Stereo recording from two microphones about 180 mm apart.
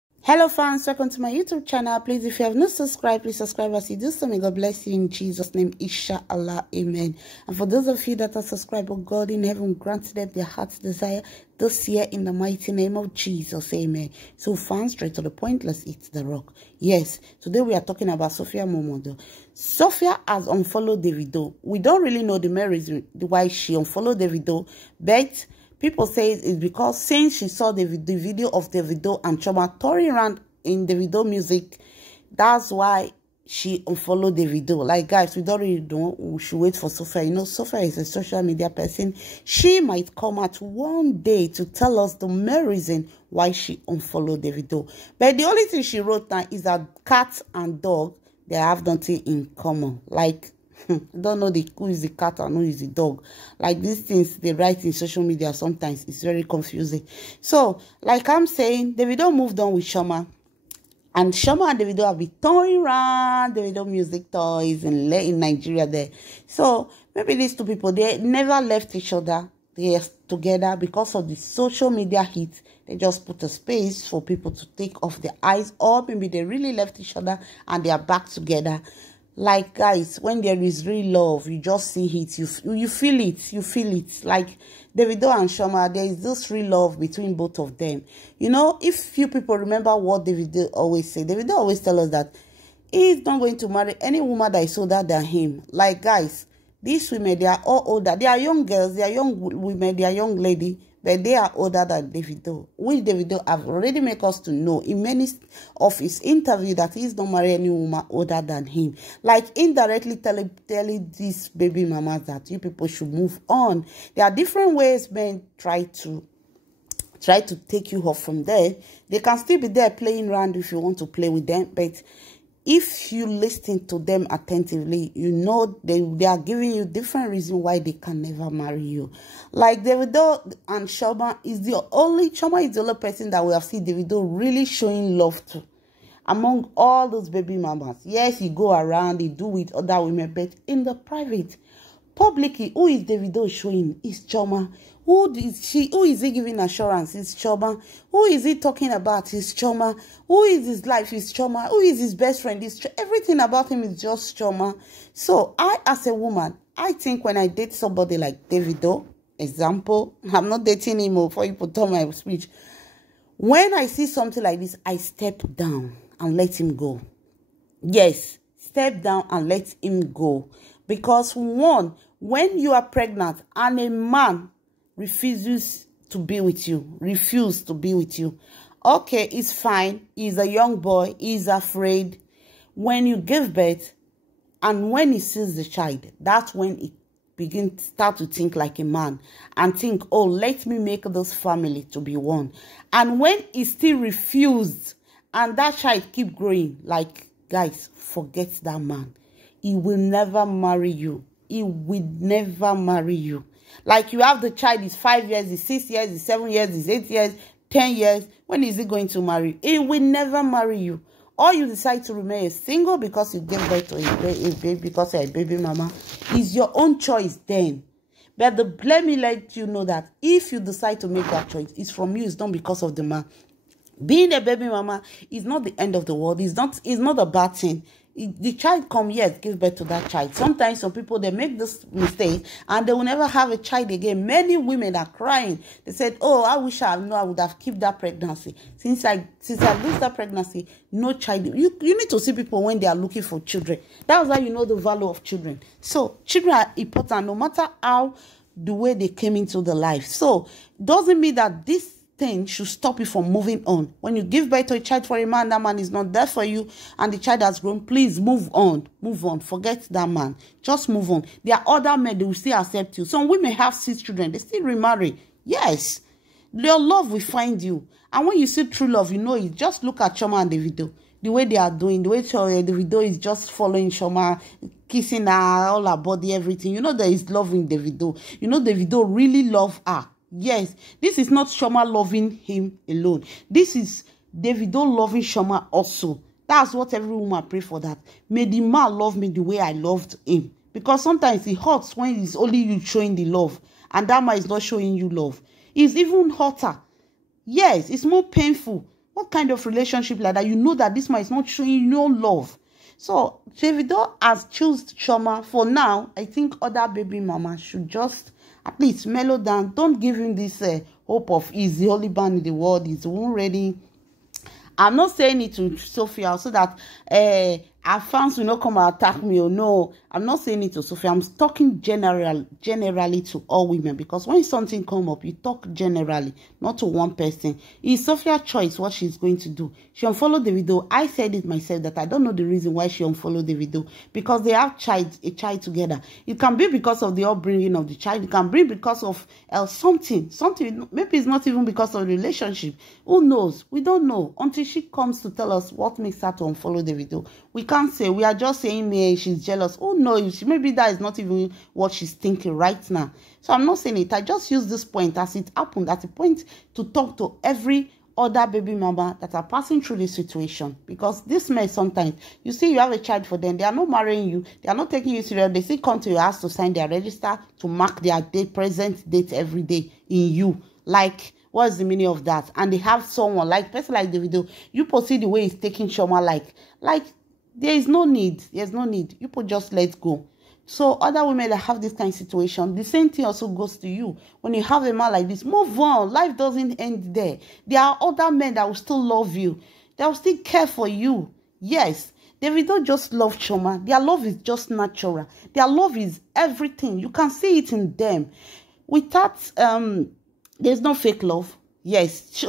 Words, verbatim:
Hello fans, welcome to my YouTube channel. Please, if you have not subscribed, please subscribe as you do so. May God bless you in Jesus' name, inshallah, amen. And for those of you that are subscribed, oh God in heaven, grant them their heart's desire this year in the mighty name of Jesus, amen. So fans, straight to the point, let's eat the rock. Yes, today we are talking about Sophia Momodu. Sophia has unfollowed Davido. We don't really know the main reason why she unfollowed Davido, but people say it's because since she saw the, the video of Davido and Chioma touring around in Davido music, that's why she unfollowed Davido. Like, guys, we don't really know. We should wait for Sophia. You know, Sophia is a social media person. She might come out one day to tell us the main reason why she unfollowed Davido. But the only thing she wrote now is that cat and dog, they have nothing in common. Like, I don't know the, who is the cat and who is the dog. Like, these things they write in social media sometimes, it's very confusing. So, like I'm saying, Davido moved on with Chioma. And Chioma and Davido have been touring around Davido music toys in, in Nigeria there. So, maybe these two people, they never left each other. They are together because of the social media hit. They just put a space for people to take off their eyes. Or maybe they really left each other and they are back together. Like, guys, when there is real love, you just see it, you you feel it, you feel it. Like Davido and Chioma, there is this real love between both of them. You know, if few people remember what Davido always say, Davido always tell us that he's not going to marry any woman that is older than him. Like, guys, these women, they are all older. They are young girls, they are young women, they are young ladies, but they are older than Davido. Which Davido have already made us to know in many of his interview that he's not marry any woman older than him. Like indirectly telling, telling these baby mamas that you people should move on. There are different ways men try to try to take you off from there. They can still be there playing around if you want to play with them, but if you listen to them attentively, you know they, they are giving you different reasons why they can never marry you. Like Davido and Chioma is the only, Chioma is the only person that we have seen Davido really showing love to among all those baby mamas. Yes, he go around, he do with other women, but in the private, publicly, who is Davido showing? Is Chioma. Who is she? Who is he giving assurance? Is Chioma. Who is he talking about? Is Chioma. Who is his life? Is Chioma. Who is his best friend? Is everything about him is just Chioma. So I, as a woman, I think when I date somebody like Davido, example, I'm not dating him before you put on my speech. When I see something like this, I step down and let him go. Yes, step down and let him go. Because one, when you are pregnant and a man refuses to be with you, refuse to be with you, okay, it's fine. He's a young boy. He's afraid. When you give birth and when he sees the child, that's when he begins start to think like a man and think, oh, let me make this family to be one. And when he still refused and that child keep growing, like, guys, forget that man. He will never marry you. He will never marry you. Like, you have the child, is five years, is six years, is seven years, is eight years, ten years. When is he going to marry? He will never marry you. Or you decide to remain single because you gave birth to a baby, because you're a baby mama. It's your own choice then. But the, let me let you know that if you decide to make that choice, it's from you. It's not because of the man. Being a baby mama is not the end of the world. It's not, it's not a bad thing. It, the child come, yes, give birth to that child. Sometimes some people, they make this mistake and they will never have a child again. Many women are crying. They said, oh, I wish I knew I would have kept that pregnancy. Since I since I lose that pregnancy, no child. You, you need to see people when they are looking for children. That's how you know the value of children. So children are important no matter how the way they came into the life. So doesn't mean that this thing should stop you from moving on. When you give birth to a child for a man, that man is not there for you and the child has grown, please move on. Move on. Forget that man. Just move on. There are other men that will still accept you. Some women have six children. They still remarry. Yes. Your love will find you. And when you see true love, you know it. Just look at Chioma and Davido. The way they are doing, the way Davido is just following Chioma, kissing her, all her body, everything. You know there is love in Davido. You know Davido really love her. Yes, this is not Chioma loving him alone. This is Davido loving Chioma also. That's what every woman pray for, that. May the man love me the way I loved him. Because sometimes it hurts when it's only you showing the love and that man is not showing you love. It's even hotter. Yes, it's more painful. What kind of relationship like that? You know that this man is not showing you no love. So, Davido has chosen Chioma. For now, I think other baby mama should just at least mellow down. Don't give him this uh, hope of he's the only man in the world. He's already. I'm not saying it to Sophia so that uh, our fans will not come and attack me or no. I'm not saying it to Sophia. I'm talking general, generally to all women, because when something come up, you talk generally, not to one person. It's Sophia's choice what she's going to do. She unfollowed Davido. I said it myself that I don't know the reason why she unfollowed Davido, because they have child, a child together. It can be because of the upbringing of the child. It can be because of uh, something. Something. Maybe it's not even because of the relationship. Who knows? We don't know until she comes to tell us what makes her to unfollow Davido. We can't say. We are just saying me she's jealous. Oh no, maybe that is not even what she's thinking right now. So I'm not saying it. I just use this point as it happened, as a point to talk to every other baby mama that are passing through this situation. Because this may sometimes, you see you have a child for them, they are not marrying you, they are not taking you serious, they still come to your house to sign their register, to mark their date, present date every day in you. Like, what's the meaning of that? And they have someone like person like Davido. You see the way he's taking Chioma, like like there is no need. There's no need. You put just let go. So other women that have this kind of situation, the same thing also goes to you. When you have a man like this, move on. Life doesn't end there. There are other men that will still love you. They will still care for you. Yes. Davido just love Chioma. Their love is just natural. Their love is everything. You can see it in them. Without um there's no fake love. Yes.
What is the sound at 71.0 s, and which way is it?
A woman's voice, 10° left (ahead or behind).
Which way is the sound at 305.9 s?
5° right (ahead or behind).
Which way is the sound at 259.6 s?
Centre (ahead or behind).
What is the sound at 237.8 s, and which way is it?
A woman's voice, 5° left (ahead or behind).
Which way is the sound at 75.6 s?
15° left (ahead or behind).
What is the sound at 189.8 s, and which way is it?
Speech, 10° left (ahead or behind).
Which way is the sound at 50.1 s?
30° left (ahead or behind).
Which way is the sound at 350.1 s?
5° right (ahead or behind).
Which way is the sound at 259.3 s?
30° left (ahead or behind).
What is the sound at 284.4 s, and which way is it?
A woman's voice, 5° left (ahead or behind).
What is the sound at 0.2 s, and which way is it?
A woman's voice, 10° left (ahead or behind).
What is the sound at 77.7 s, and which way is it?
A woman's voice, centre (ahead or behind).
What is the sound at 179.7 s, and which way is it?
A woman's voice, centre (ahead or behind).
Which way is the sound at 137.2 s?
20° left (ahead or behind).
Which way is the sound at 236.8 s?
15° left (ahead or behind).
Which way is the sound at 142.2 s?
15° left (ahead or behind).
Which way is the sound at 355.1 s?
Centre (ahead or behind).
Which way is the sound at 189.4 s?
5° left (ahead or behind).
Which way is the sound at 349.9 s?
10° left (ahead or behind).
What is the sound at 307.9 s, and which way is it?
A woman's voice, 10° right (ahead or behind).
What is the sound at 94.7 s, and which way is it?
Speech, 20° left (ahead or behind).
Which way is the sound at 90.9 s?
15° left (ahead or behind).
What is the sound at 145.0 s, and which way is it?
A woman's voice, 35° left (ahead or behind).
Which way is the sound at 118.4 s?
20° left (ahead or behind).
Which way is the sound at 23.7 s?
10° left (ahead or behind).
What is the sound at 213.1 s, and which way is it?
A woman's voice, 20° left (ahead or behind).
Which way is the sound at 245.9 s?
Centre (ahead or behind).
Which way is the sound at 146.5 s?
10° left (ahead or behind).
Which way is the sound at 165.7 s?
15° left (ahead or behind).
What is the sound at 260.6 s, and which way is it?
Speech, 5° left (ahead or behind).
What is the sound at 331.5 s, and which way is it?
A woman's voice, 5° left (ahead or behind).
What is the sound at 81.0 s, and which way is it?
A woman's voice, 5° left (ahead or behind).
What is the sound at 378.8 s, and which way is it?
A woman's voice, centre (ahead or behind).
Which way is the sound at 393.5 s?
5° right (ahead or behind).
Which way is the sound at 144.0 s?
20° left (ahead or behind).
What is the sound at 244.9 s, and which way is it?
Speech, 30° left (ahead or behind).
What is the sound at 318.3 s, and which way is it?
A woman's voice, 10° left (ahead or behind).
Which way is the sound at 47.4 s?
15° left (ahead or behind).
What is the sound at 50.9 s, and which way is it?
A woman's voice, 10° left (ahead or behind).